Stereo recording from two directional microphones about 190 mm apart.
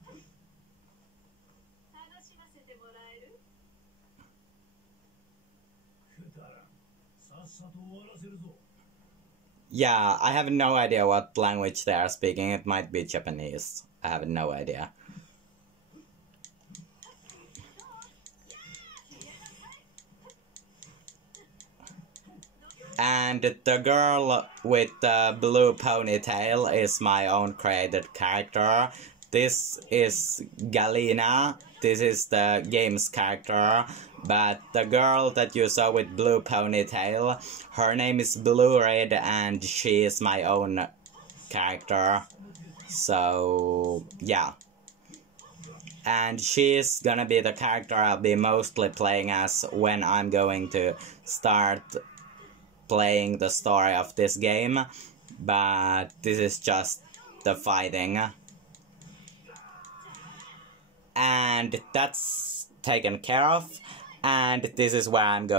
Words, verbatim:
楽しませてもらえる？Yeah, I have no idea what language they are speaking. It might be Japanese. I have no idea. And the girl with the blue ponytail is my own created character. This is Galina. This is the game's character. But the girl that you saw with blue ponytail, her name is Blue Red and she is my own character. So, yeah. And she's gonna be the character I'll be mostly playing as when I'm going to start playing the story of this game. But this is just the fighting. And that's taken care of. And this is where I'm going.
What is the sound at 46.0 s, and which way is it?
Speech, 35° right (ahead or behind).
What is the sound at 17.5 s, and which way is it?
Music, 45° right (ahead or behind).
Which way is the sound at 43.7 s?
35° right (ahead or behind).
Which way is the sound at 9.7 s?
35° right (ahead or behind).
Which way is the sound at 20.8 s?
45° right (ahead or behind).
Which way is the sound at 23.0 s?
35° right (ahead or behind).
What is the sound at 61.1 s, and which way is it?
Speech, 35° right (ahead or behind).